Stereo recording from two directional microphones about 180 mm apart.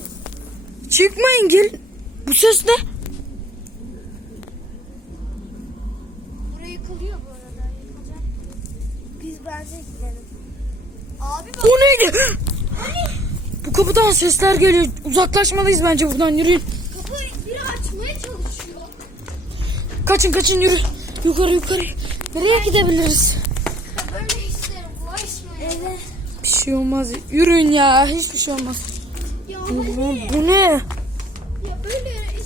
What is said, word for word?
Çıkmayın, gel. Bu ses ne? Burayı yıkılıyor bu arada. Yıkılacak. Biz bence gidelim. Abi bak. O ne? Bu kapıdan sesler geliyor. Uzaklaşmalıyız bence buradan, yürüyün. Kapıyı biri açmaya çalışıyor. Kaçın kaçın, yürü. Yukarı yukarı. Nereye ben gidebiliriz? Böyle isterim. Ulaşmayalım. Evet. Bir şey olmaz. Yürüyün ya. Hiçbir şey olmaz. Ya bu ne? Bu ne? Ya böyle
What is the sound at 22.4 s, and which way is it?
Speech, 30° right (ahead or behind).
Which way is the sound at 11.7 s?
20° right (ahead or behind).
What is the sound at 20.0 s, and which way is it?
Speech, 15° right (ahead or behind).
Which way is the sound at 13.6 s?
20° right (ahead or behind).